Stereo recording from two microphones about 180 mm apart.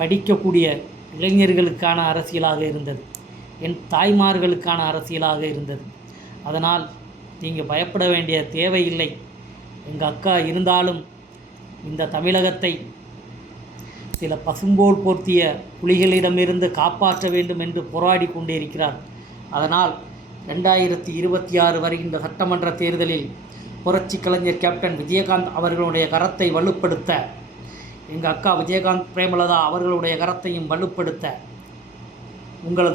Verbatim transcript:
படிக்கக்கூடிய இளைஞர்களுக்கான அரசியலாக இருந்தது, என் தாய்மார்களுக்கான அரசியலாக இருந்தது. அதனால் நீங்கள் பயப்பட வேண்டிய தேவையில்லை. எங்கள் அக்கா இருந்தாலும் இந்த தமிழகத்தை சில பசும்போல் போர்த்திய புலிகளிடமிருந்து காப்பாற்ற வேண்டும் என்று போராடி கொண்டே இருக்கிறார். அதனால் ரெண்டாயிரத்தி இருபத்தி ஆறு வருகின்ற சட்டமன்ற தேர்தலில் புரட்சி கலைஞர் கேப்டன் விஜயகாந்த் அவர்களுடைய கரத்தை வலுப்படுத்த, எங்கள் அக்கா விஜயகாந்த் பிரேமலதா அவர்களுடைய கரத்தையும் வலுப்படுத்த உங்களது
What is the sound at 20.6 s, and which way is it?
A man's voice, 50° right (ahead or behind).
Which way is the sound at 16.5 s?
50° right (ahead or behind).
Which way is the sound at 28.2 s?
55° right (ahead or behind).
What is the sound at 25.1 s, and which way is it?
A man's voice, 55° right (ahead or behind).